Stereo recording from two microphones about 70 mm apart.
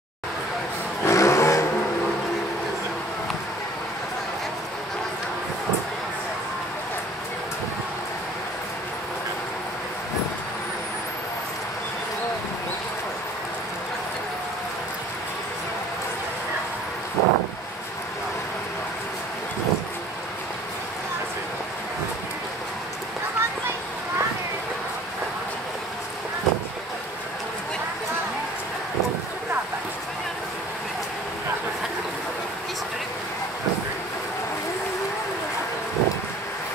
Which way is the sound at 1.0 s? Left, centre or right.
Left.